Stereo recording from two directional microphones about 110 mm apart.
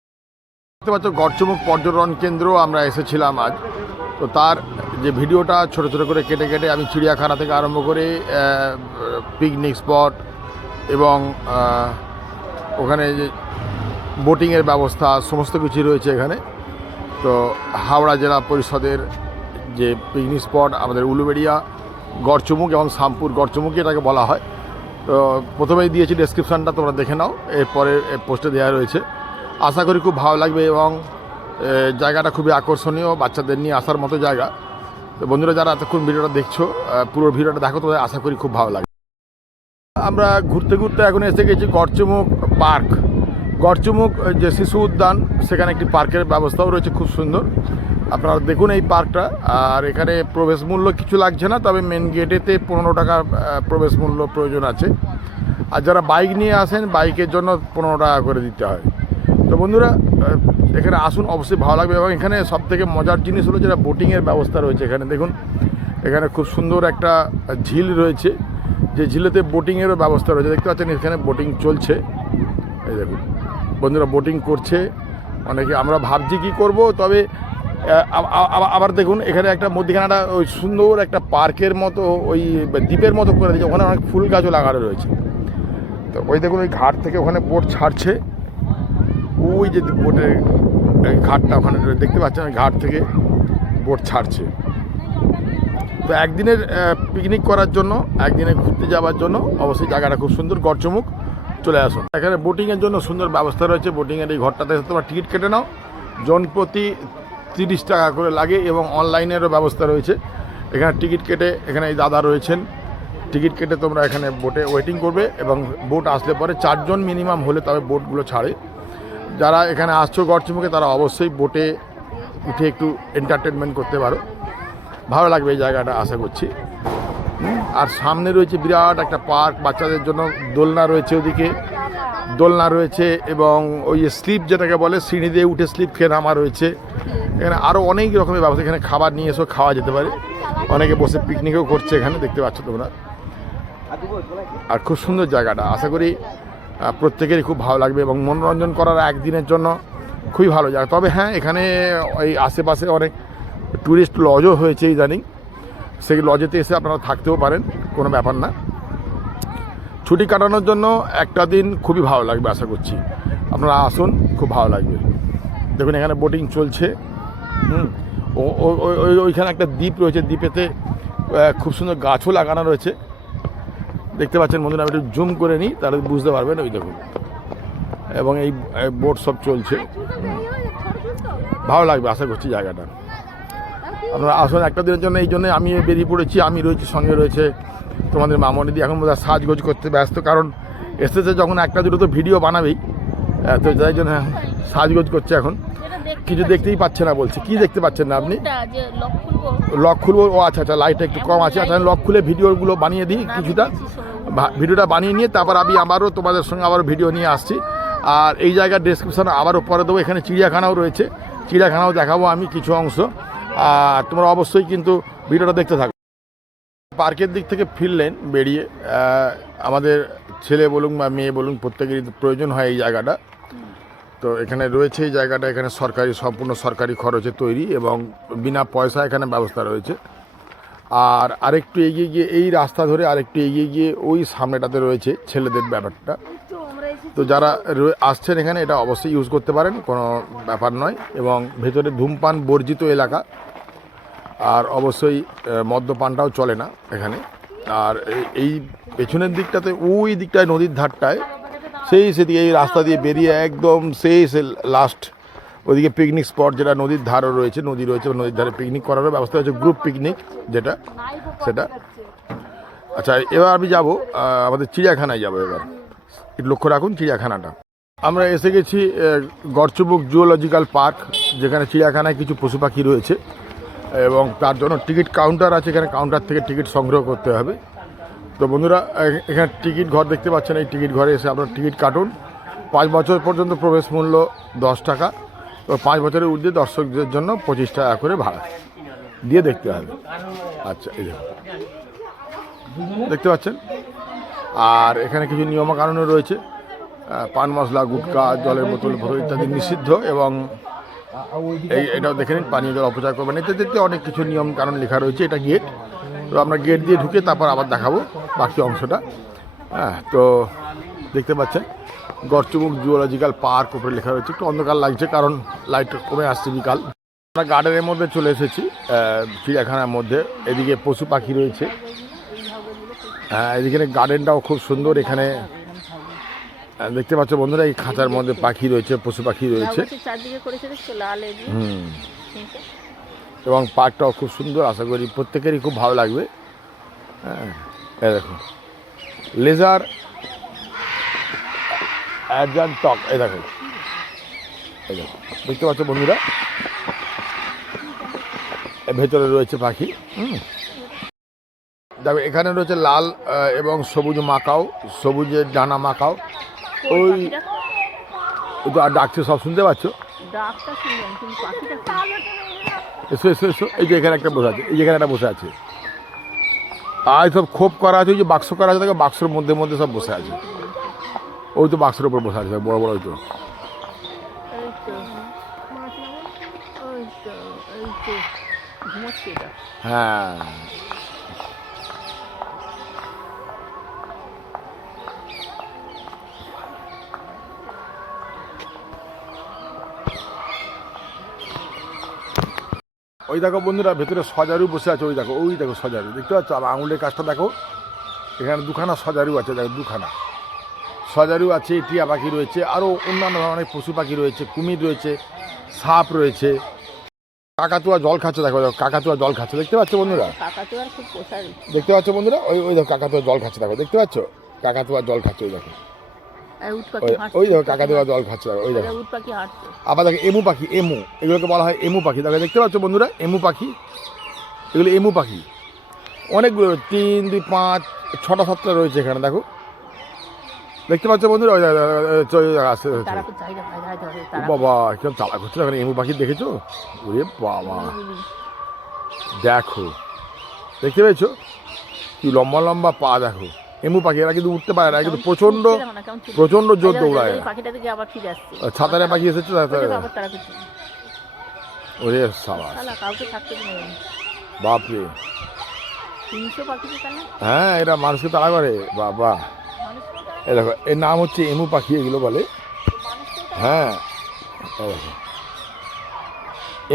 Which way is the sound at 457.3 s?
30° right (ahead or behind).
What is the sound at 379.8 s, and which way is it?
Speech, 10° right (ahead or behind).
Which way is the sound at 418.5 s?
60° right (ahead or behind).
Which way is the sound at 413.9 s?
50° right (ahead or behind).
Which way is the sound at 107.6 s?
5° right (ahead or behind).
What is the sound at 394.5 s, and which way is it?
Speech, centre (ahead or behind).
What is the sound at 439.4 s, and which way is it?
A man's voice, 30° right (ahead or behind).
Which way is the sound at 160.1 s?
15° right (ahead or behind).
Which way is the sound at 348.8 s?
25° right (ahead or behind).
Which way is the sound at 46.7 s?
15° right (ahead or behind).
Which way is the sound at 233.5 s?
15° right (ahead or behind).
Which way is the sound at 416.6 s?
30° right (ahead or behind).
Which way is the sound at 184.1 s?
25° right (ahead or behind).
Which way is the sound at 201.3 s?
15° right (ahead or behind).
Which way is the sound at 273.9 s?
15° right (ahead or behind).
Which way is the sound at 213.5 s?
10° right (ahead or behind).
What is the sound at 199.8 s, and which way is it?
A man's voice, 20° right (ahead or behind).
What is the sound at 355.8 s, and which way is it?
A man's voice, 15° right (ahead or behind).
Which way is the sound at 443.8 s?
35° right (ahead or behind).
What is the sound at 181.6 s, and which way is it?
Speech, 15° right (ahead or behind).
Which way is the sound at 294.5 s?
5° right (ahead or behind).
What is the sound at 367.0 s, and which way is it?
A man's voice, 10° right (ahead or behind).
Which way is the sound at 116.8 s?
5° right (ahead or behind).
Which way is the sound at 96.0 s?
5° right (ahead or behind).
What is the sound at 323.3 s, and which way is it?
Speech, 25° right (ahead or behind).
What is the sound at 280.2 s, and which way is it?
Speech, 15° right (ahead or behind).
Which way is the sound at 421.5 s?
25° right (ahead or behind).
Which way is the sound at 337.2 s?
25° right (ahead or behind).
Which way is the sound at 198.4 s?
45° right (ahead or behind).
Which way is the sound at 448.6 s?
20° right (ahead or behind).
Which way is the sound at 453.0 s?
10° right (ahead or behind).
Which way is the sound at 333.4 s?
20° right (ahead or behind).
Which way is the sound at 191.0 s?
10° right (ahead or behind).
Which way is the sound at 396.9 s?
Centre (ahead or behind).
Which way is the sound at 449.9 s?
5° right (ahead or behind).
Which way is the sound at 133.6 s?
20° right (ahead or behind).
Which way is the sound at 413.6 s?
70° right (ahead or behind).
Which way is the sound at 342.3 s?
5° right (ahead or behind).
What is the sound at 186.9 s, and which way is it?
A man's voice, 25° right (ahead or behind).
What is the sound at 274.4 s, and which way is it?
A man's voice, 5° right (ahead or behind).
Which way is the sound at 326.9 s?
25° right (ahead or behind).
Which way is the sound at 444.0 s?
20° right (ahead or behind).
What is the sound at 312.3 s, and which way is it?
A man's voice, 10° right (ahead or behind).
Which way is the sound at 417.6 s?
45° right (ahead or behind).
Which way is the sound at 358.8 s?
15° right (ahead or behind).